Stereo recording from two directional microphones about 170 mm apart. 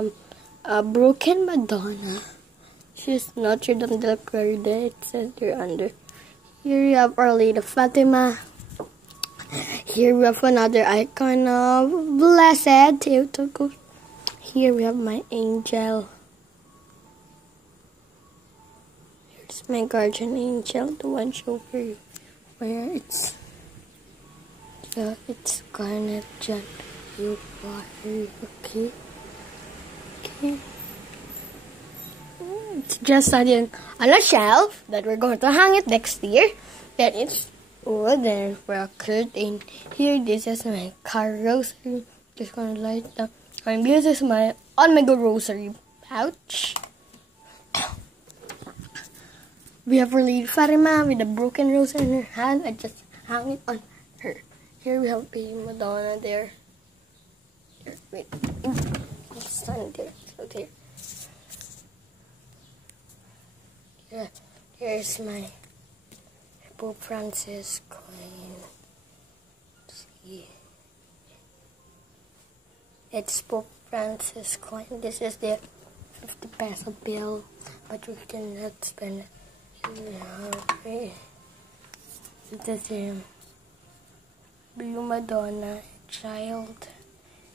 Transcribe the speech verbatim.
uh, Broken Madonna. She's Notre Dame del Claret. It says here under. Here we have Our Lady of Fatima. Here we have another icon of Blessed Theotokos. Here we have my angel. Here's my guardian angel, the one show here where it's uh, it's Garnet Jet. You okay? Okay. It's just studying on a shelf that we're going to hang it next year. Then it's over there for a curtain. Here, this is my car rosary. Just gonna light up. And this is my On My Go rosary pouch. We have Our Lady Fatima with a broken rose in her hand. I just hang it on her. Here we have Baby Madonna there. Here, wait. Let's stand there. So there. Here, here's my Pope Francis coin. Let's see. It's Pope Francis coin. This is the fifty peso bill, but we cannot spend it. Okay. This is him. Baby Madonna, child.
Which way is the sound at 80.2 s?
Centre (ahead or behind).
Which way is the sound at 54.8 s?
25° right (ahead or behind).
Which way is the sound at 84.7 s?
5° left (ahead or behind).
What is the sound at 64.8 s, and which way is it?
A woman's voice, 5° right (ahead or behind).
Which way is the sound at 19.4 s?
Centre (ahead or behind).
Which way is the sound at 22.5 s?
15° left (ahead or behind).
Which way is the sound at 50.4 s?
5° left (ahead or behind).